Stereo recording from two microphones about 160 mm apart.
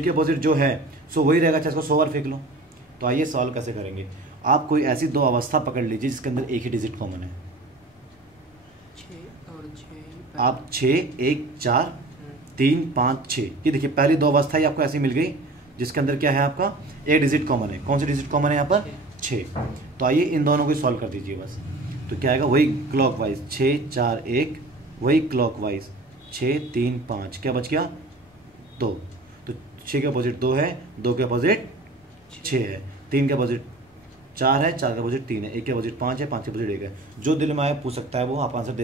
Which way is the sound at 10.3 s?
70° right (ahead or behind).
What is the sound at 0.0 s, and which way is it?
Speech, 65° right (ahead or behind).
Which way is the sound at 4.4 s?
60° right (ahead or behind).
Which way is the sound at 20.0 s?
60° right (ahead or behind).